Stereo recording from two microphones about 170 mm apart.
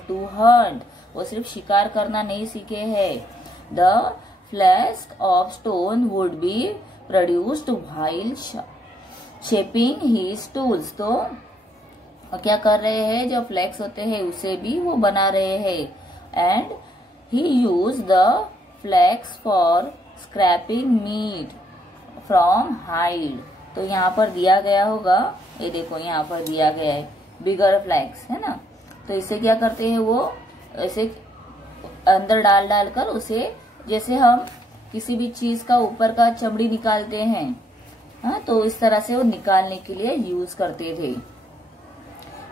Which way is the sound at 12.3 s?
25° left (ahead or behind).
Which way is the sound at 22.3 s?
20° left (ahead or behind).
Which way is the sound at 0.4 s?
20° left (ahead or behind).